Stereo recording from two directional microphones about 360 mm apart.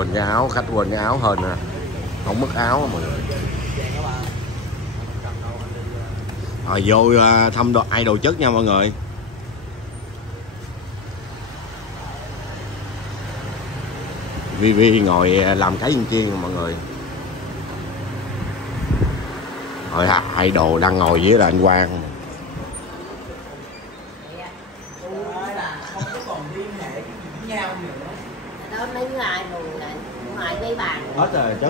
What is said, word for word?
Quần cái áo, khách quần cái áo hên nè, không mất áo mọi người. Rồi vô thăm đồ, ai đồ chất nha mọi người. Vivi ngồi làm cái viên chiên mọi người. Rồi hai đồ đang ngồi với là anh Quang. Đó mấy ngày rồi lại ngoài đây bàn. Hết rồi chết.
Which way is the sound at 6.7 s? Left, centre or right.
Centre.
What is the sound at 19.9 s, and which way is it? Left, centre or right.
Speech, centre.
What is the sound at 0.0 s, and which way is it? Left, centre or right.
Speech, centre.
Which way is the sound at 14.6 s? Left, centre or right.
Centre.